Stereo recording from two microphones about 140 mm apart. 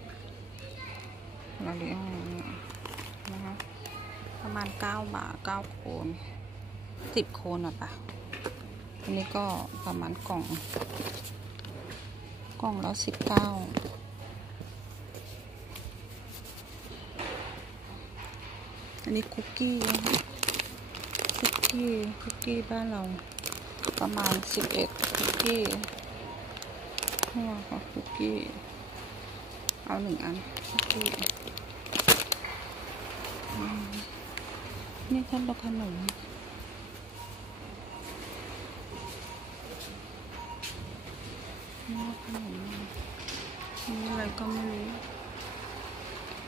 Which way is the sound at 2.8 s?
20° right (ahead or behind).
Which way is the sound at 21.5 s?
50° right (ahead or behind).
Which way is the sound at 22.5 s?
10° right (ahead or behind).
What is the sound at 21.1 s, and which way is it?
Crumpling, 65° right (ahead or behind).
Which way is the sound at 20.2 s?
55° right (ahead or behind).